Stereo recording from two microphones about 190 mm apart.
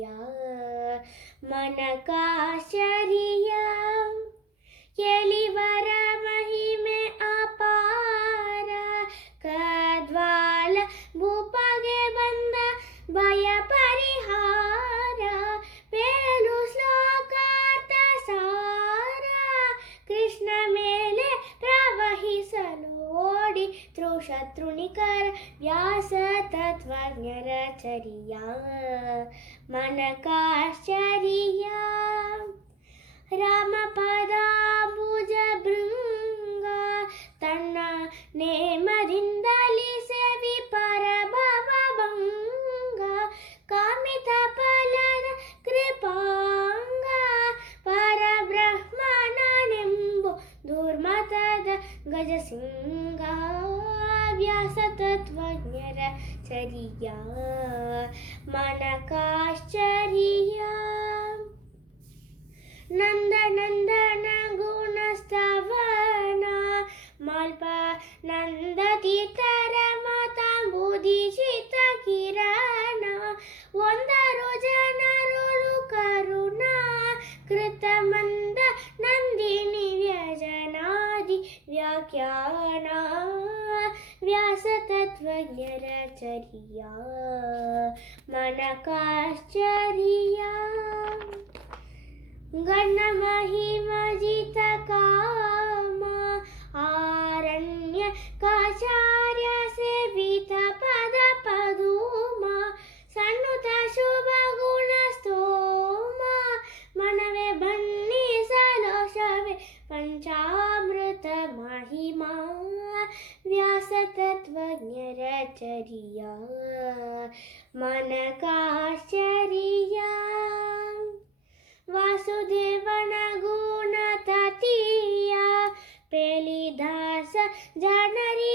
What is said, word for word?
ಮನಕಾಶರಿಯ ಎಲಿವರ ಮಹಿಮೆ ಅಪಾರ ಕದ್ವಾಲ ಭೂಪಗೆ ಬಂದ ಭಯ ಪರಿಹಾರ ಪೇರಲು ಶ್ಲೋಕಾರ್ಥ ಸಾರ ಕೃಷ್ಣ ಮೇಲೆ ಪ್ರವಹಿಸಲು ಓಡಿ ತ್ರಿಶತ್ರುನಿಕರ ವ್ಯಾಸ ತತ್ವಜ್ಞರ ಚರಿಯ ಮನಕಾಶ್ಚರ್ಯ ರಾಮ ಪದಾಂಬುಜ ಭೃಂಗ ತನ್ನ ನೇಮದಿಂದಲಿ ಸೇವಿ ಪರಭವ ಭಂಗ ಕಾಮಿತ ಫಲದ ಕೃಪಾಂಗ ಪರಬ್ರಹ್ಮನೆಂಬು ದುರ್ಮತದ ಗಜಸಿಂಗ ವ್ಯಾಸ ತತ್ವಜ್ಞರ ಚರಿಯ ಮನಕಾಶ್ಚರ್ಯ ನಂದ ನಂದನ ಗುಣಸ್ತವನ ಮಾಲ್ಪ ನಂದ ತೀರ್ಥರ ಮಾತಾಂಬುದಿ ಚಿತ್ತ ಕಿರಣ ಒಂದರು ಜನರು ಕರುಣ ಕೃತ ಮಂದ ನಂದಿನಿ ವ್ಯಜನಾದಿ ವ್ಯಾಖ್ಯಾನ ವ್ಯಾಸ ತತ್ವಜ್ಞರ ಚರಿಯ ಮನಕಾಶ್ಚರ್ಯ ಗಣ ಮಹಿಮಜಿತ ಕಾಮ ಆರಣ್ಯ ಕಾಚಾರ್ಯ ಸೇವಿತ ಪದ ಪದುಮ ಸಣ್ಣುತ ಶುಭ ಗುಣ ಸ್ತೋಮ ಮನವೇ ಬನ್ನಿ ಸಲೋಷವೇ ಪಂಚಾಮೃತ ಮಹಿಮಾ ವ್ಯಾಸ ತತ್ವಜ್ಞರ ಚರಿಯ ಮನಕಾಶ್ಚರ್ಯ ವಾಸುದೇವನ ಗುಣ ತತಿಯ ಪೇಲಿದಾಸ ಜನರಿ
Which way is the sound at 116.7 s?
30° right (ahead or behind).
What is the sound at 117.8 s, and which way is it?
Child singing, 30° right (ahead or behind).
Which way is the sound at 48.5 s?
35° right (ahead or behind).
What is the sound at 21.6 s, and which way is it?
Child singing, 35° right (ahead or behind).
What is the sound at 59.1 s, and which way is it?
Child singing, 30° right (ahead or behind).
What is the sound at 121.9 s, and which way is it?
Child singing, 30° right (ahead or behind).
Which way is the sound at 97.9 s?
30° right (ahead or behind).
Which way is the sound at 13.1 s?
35° right (ahead or behind).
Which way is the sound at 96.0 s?
30° right (ahead or behind).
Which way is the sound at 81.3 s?
35° right (ahead or behind).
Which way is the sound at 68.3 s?
35° right (ahead or behind).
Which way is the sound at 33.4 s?
30° right (ahead or behind).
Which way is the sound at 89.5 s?
30° right (ahead or behind).